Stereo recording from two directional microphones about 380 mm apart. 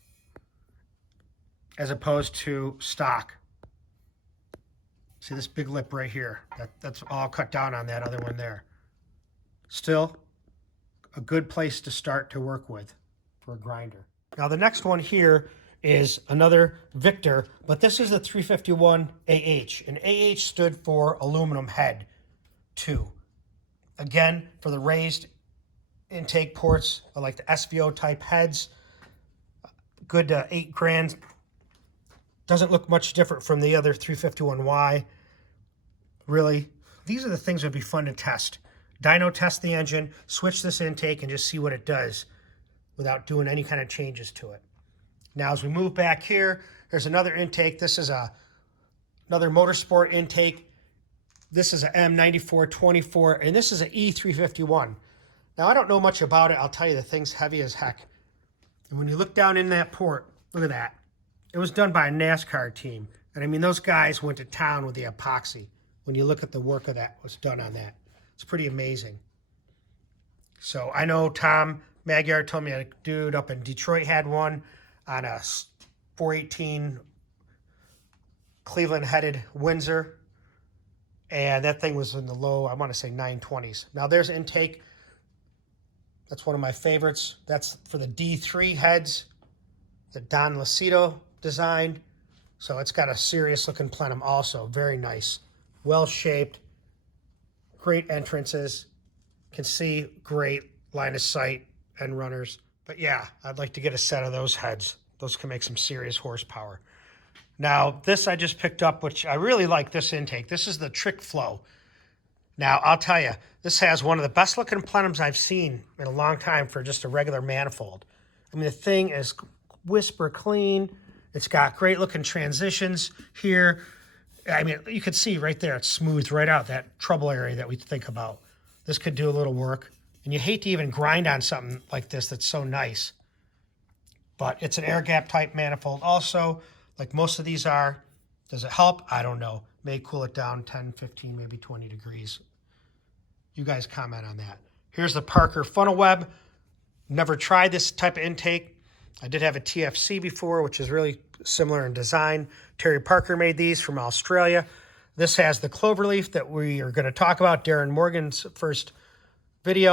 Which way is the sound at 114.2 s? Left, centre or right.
Centre.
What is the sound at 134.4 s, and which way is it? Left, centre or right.
Speech, centre.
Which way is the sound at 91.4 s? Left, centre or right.
Centre.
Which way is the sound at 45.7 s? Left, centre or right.
Centre.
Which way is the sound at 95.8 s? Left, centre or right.
Right.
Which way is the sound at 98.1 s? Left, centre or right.
Centre.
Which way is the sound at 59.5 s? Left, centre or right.
Centre.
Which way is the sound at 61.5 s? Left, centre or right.
Centre.